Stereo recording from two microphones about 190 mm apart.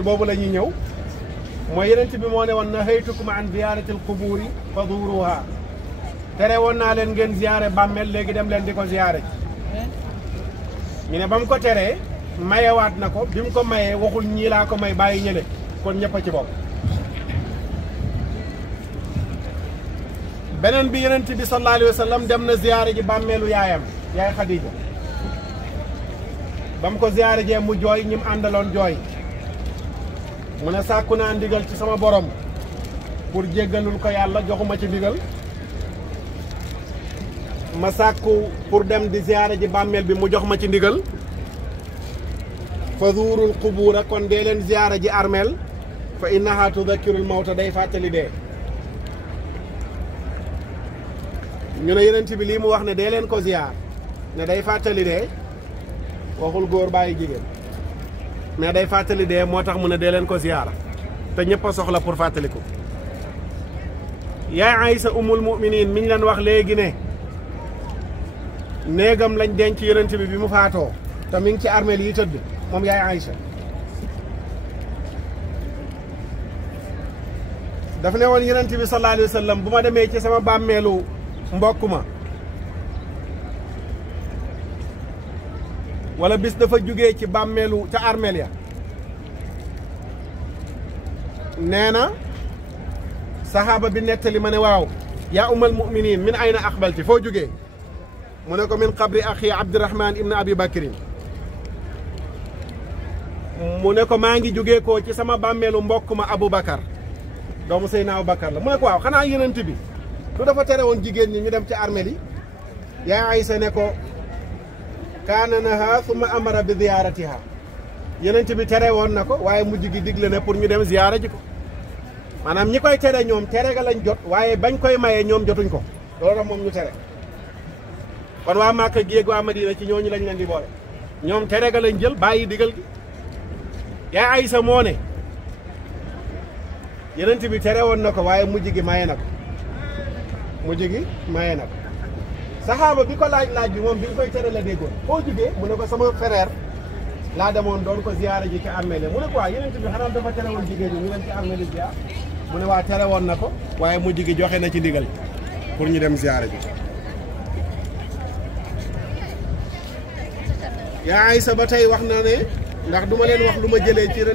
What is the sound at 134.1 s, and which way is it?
A man's voice, 10° right (ahead or behind).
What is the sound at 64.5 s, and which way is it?
A man's voice, 10° right (ahead or behind).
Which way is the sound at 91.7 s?
15° right (ahead or behind).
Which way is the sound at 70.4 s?
20° right (ahead or behind).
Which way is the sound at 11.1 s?
15° right (ahead or behind).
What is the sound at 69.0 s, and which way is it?
A man's voice, 10° right (ahead or behind).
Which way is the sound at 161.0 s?
55° left (ahead or behind).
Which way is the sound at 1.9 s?
10° right (ahead or behind).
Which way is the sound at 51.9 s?
20° right (ahead or behind).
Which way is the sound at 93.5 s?
15° right (ahead or behind).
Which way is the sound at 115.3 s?
15° right (ahead or behind).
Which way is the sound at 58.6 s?
20° right (ahead or behind).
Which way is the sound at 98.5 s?
15° right (ahead or behind).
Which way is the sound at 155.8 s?
55° left (ahead or behind).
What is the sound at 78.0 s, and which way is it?
A man's voice, 15° right (ahead or behind).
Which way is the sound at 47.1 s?
30° right (ahead or behind).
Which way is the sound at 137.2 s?
10° right (ahead or behind).